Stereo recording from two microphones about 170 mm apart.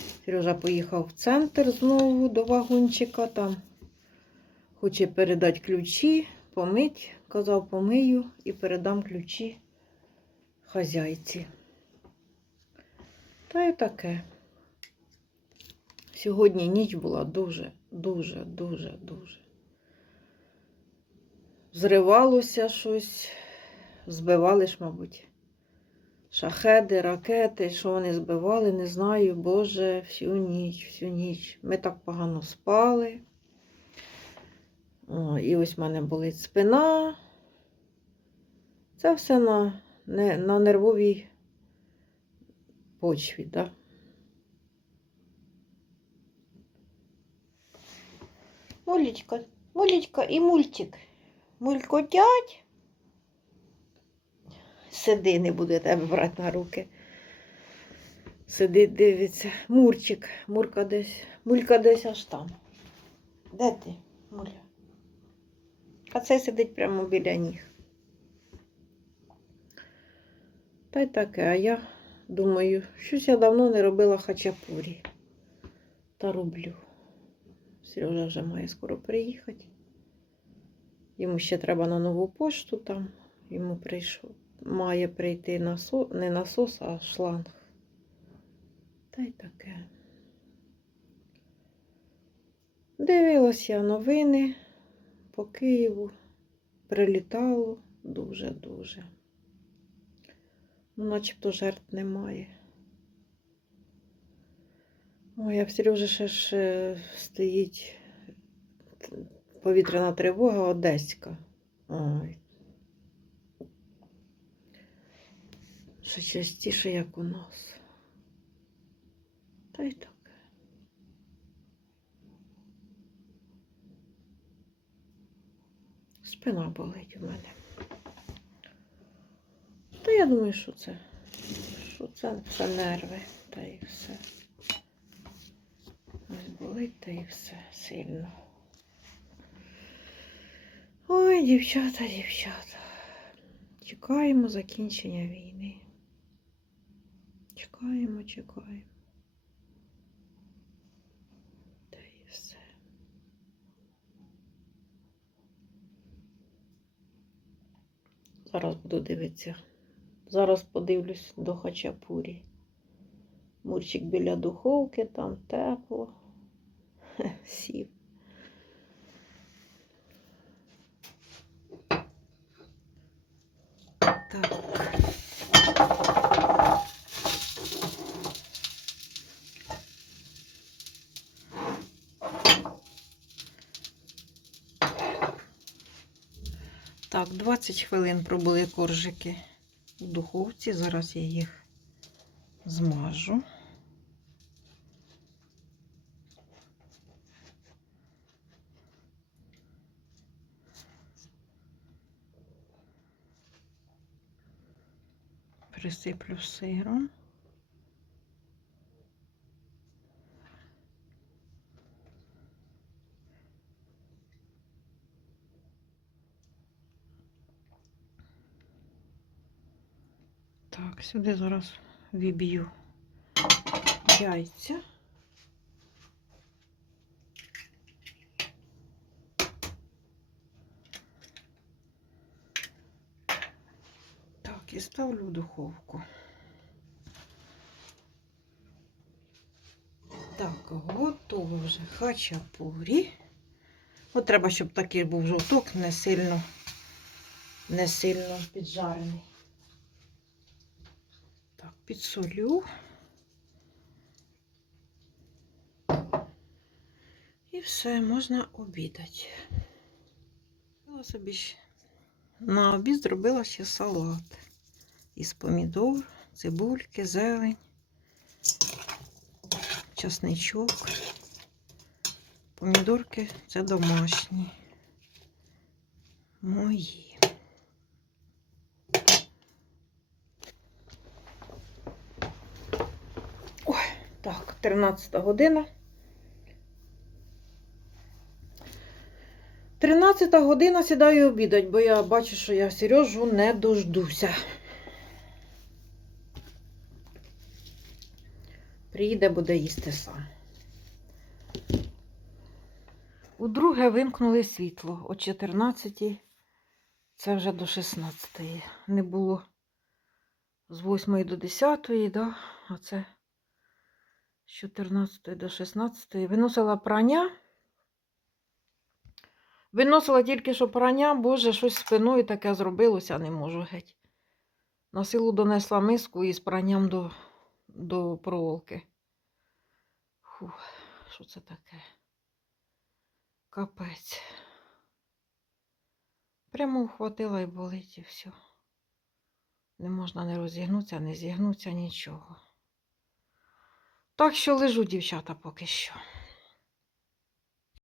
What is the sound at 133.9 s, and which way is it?
Dishes, 15° left (ahead or behind).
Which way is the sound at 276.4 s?
70° left (ahead or behind).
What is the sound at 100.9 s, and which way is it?
Speech, 10° right (ahead or behind).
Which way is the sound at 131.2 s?
15° left (ahead or behind).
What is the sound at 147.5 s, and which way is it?
Speech, 50° left (ahead or behind).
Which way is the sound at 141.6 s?
10° right (ahead or behind).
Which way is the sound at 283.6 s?
5° right (ahead or behind).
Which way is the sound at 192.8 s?
70° left (ahead or behind).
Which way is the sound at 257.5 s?
65° left (ahead or behind).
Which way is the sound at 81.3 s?
10° right (ahead or behind).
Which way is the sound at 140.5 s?
10° right (ahead or behind).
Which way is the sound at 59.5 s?
10° right (ahead or behind).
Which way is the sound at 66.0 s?
Centre (ahead or behind).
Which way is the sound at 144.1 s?
55° left (ahead or behind).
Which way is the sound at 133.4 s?
5° right (ahead or behind).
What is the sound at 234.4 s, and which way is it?
Speech, 90° left.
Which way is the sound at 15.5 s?
30° left (ahead or behind).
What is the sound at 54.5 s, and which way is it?
A woman's voice, centre (ahead or behind).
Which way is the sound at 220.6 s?
85° left.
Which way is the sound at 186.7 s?
85° left.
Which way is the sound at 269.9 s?
70° left (ahead or behind).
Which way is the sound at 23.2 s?
10° right (ahead or behind).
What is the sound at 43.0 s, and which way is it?
Speech, 10° right (ahead or behind).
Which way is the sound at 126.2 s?
10° right (ahead or behind).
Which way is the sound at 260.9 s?
65° left (ahead or behind).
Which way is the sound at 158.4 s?
5° right (ahead or behind).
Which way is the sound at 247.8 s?
75° left (ahead or behind).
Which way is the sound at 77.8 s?
10° right (ahead or behind).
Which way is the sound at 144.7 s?
10° right (ahead or behind).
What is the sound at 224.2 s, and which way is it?
Speech, 65° left (ahead or behind).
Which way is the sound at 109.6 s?
10° right (ahead or behind).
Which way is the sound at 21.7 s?
10° right (ahead or behind).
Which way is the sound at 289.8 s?
5° right (ahead or behind).